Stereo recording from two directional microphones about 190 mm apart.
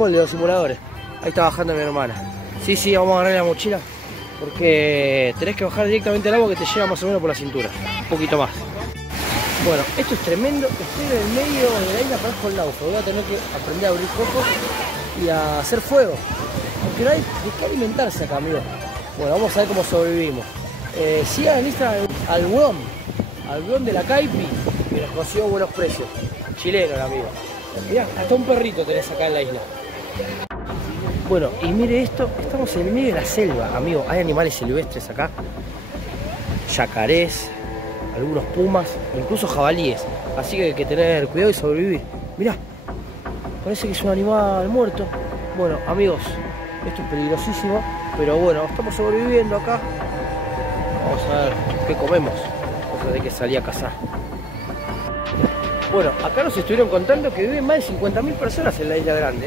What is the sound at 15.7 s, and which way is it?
Speech, 15° right (ahead or behind).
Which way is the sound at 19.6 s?
20° right (ahead or behind).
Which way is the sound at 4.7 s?
5° right (ahead or behind).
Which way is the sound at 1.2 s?
15° right (ahead or behind).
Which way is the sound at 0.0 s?
20° left (ahead or behind).